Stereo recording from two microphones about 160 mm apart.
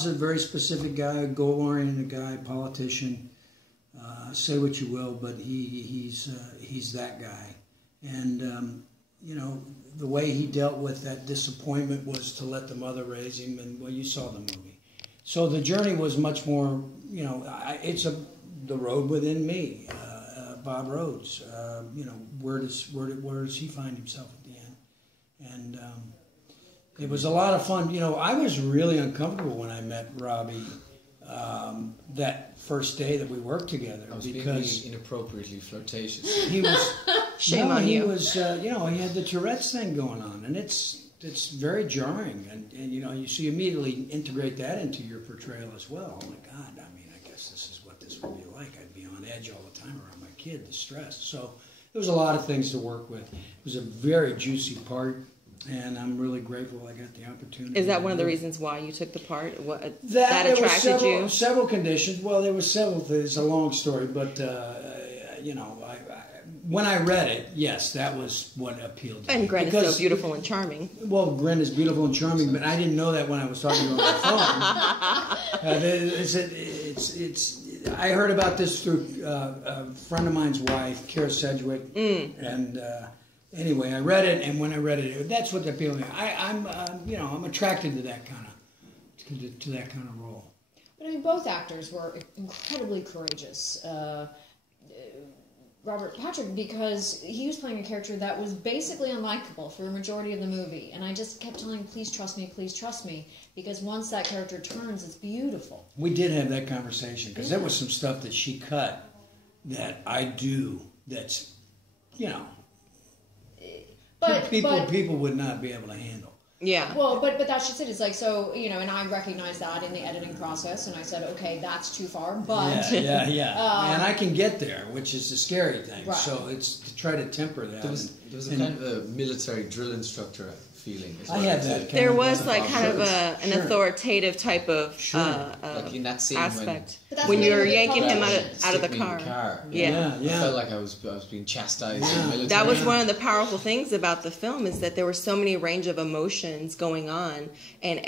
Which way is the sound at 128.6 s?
5° left (ahead or behind).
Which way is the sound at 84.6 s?
10° right (ahead or behind).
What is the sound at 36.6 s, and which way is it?
Speech, 25° left (ahead or behind).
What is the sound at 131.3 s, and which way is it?
Speech, 10° right (ahead or behind).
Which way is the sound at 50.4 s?
10° right (ahead or behind).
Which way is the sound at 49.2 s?
10° right (ahead or behind).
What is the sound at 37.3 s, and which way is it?
Speech, 10° right (ahead or behind).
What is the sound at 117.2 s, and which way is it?
A woman's voice, 25° left (ahead or behind).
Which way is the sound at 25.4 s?
15° right (ahead or behind).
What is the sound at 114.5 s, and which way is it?
Speech, 15° right (ahead or behind).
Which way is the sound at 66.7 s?
10° right (ahead or behind).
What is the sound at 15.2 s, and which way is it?
A man's voice, 10° right (ahead or behind).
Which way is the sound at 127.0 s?
15° right (ahead or behind).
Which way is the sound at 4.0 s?
20° right (ahead or behind).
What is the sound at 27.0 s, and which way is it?
Speech, 15° right (ahead or behind).